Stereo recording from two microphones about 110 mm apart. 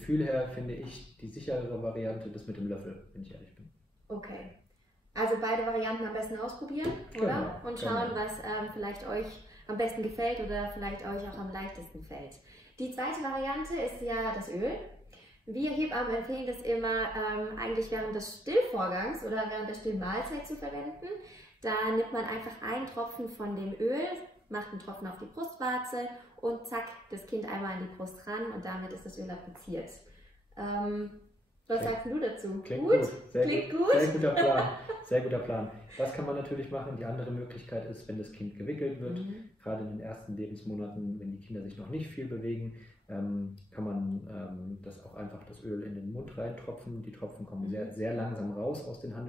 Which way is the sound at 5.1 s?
30° right (ahead or behind).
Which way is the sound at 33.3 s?
5° left (ahead or behind).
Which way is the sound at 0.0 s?
10° left (ahead or behind).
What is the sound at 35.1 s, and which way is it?
A man's voice, 15° left (ahead or behind).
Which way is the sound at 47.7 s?
15° left (ahead or behind).